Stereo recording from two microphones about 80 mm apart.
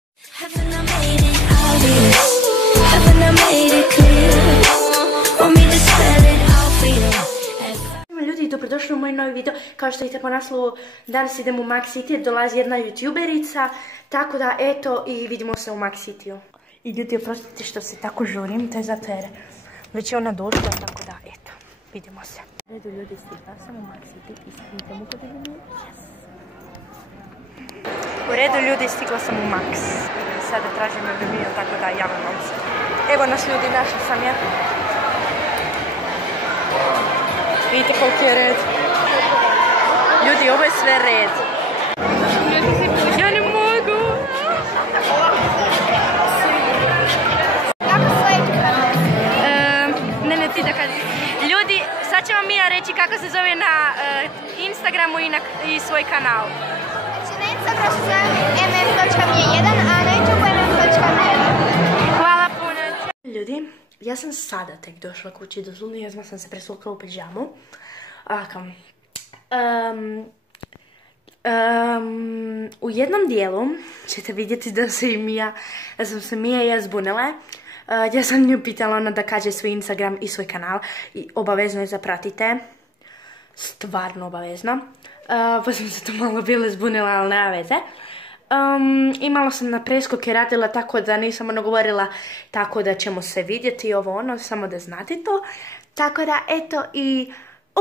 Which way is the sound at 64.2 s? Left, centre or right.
Left.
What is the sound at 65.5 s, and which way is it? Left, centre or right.
Speech, left.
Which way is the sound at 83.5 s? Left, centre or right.
Left.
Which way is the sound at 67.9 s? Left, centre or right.
Left.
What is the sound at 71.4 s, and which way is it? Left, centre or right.
Speech, left.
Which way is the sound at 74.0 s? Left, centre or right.
Left.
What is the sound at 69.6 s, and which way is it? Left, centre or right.
Speech, left.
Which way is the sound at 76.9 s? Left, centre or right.
Left.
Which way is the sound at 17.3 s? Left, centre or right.
Left.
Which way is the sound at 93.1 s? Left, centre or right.
Left.